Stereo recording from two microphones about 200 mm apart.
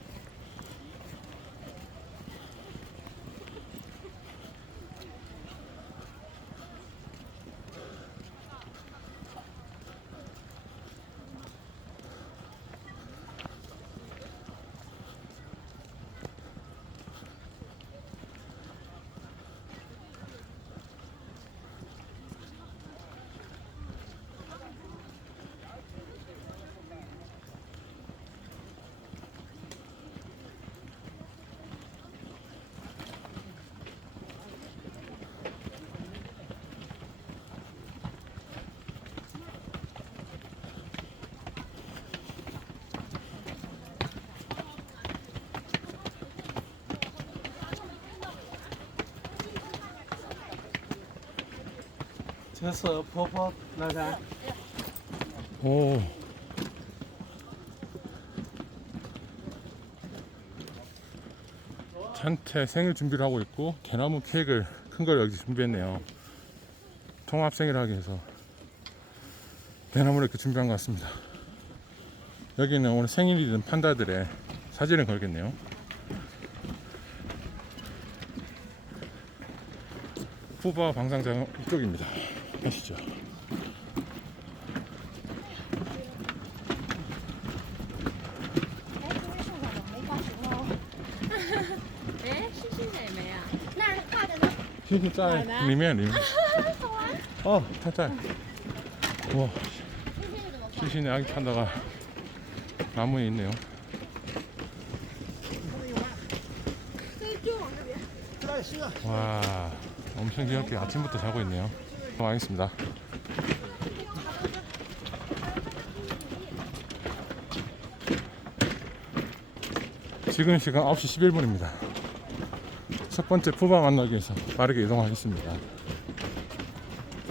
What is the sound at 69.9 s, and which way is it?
Speech, 10° left (ahead or behind).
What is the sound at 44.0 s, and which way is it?
Run, 5° left (ahead or behind).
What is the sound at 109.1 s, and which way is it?
Speech, 10° left (ahead or behind).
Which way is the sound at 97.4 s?
25° left (ahead or behind).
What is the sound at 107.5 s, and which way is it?
Boat, 35° left (ahead or behind).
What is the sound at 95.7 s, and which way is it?
Speech, 5° right (ahead or behind).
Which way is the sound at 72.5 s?
20° left (ahead or behind).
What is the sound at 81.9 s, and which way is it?
Speech, 35° left (ahead or behind).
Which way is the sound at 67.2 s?
10° left (ahead or behind).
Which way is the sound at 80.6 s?
Centre (ahead or behind).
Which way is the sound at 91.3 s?
60° right (ahead or behind).